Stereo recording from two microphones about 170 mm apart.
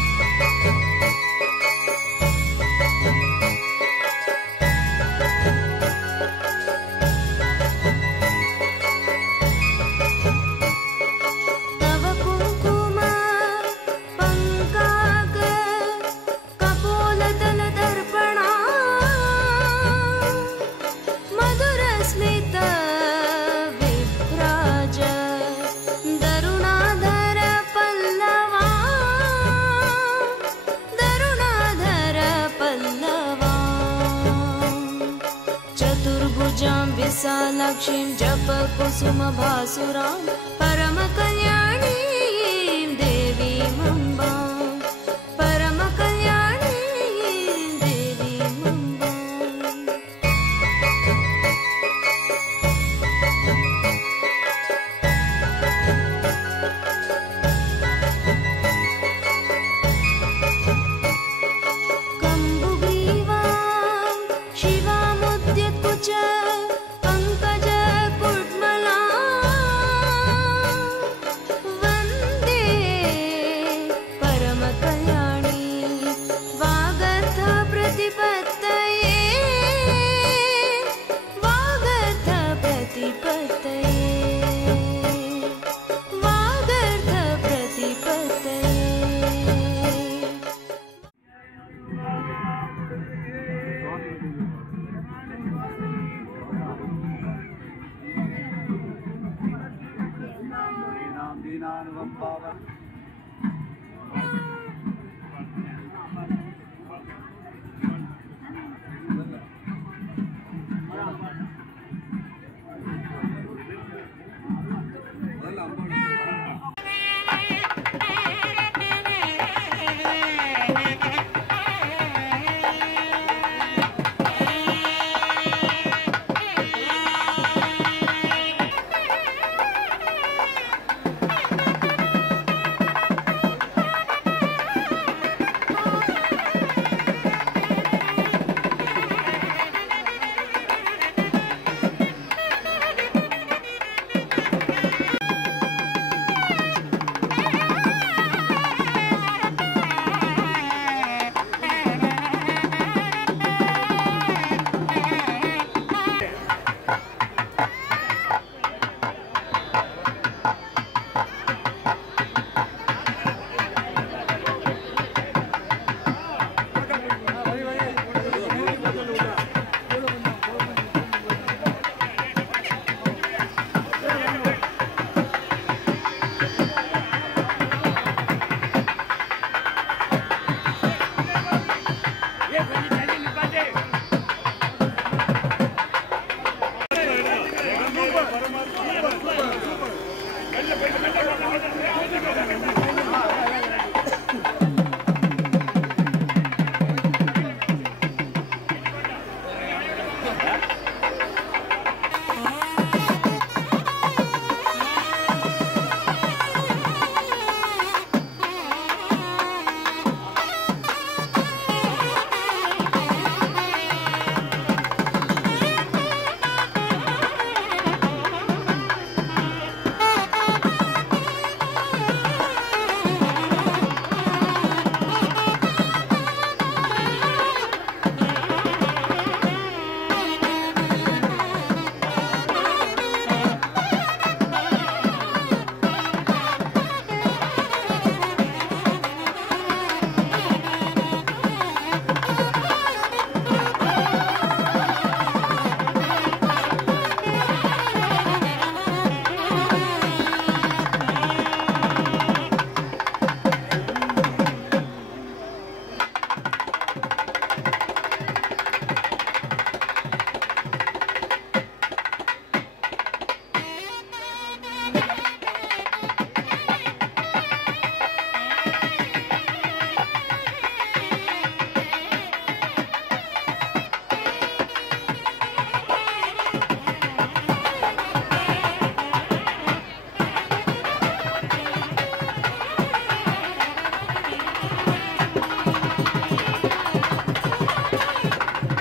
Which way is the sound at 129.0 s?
45° left (ahead or behind).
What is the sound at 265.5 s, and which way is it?
Music, 55° right (ahead or behind).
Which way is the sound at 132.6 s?
10° right (ahead or behind).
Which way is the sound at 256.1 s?
40° right (ahead or behind).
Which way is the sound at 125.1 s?
Centre (ahead or behind).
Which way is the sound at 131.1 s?
20° left (ahead or behind).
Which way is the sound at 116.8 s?
10° right (ahead or behind).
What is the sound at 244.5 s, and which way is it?
Music, 10° left (ahead or behind).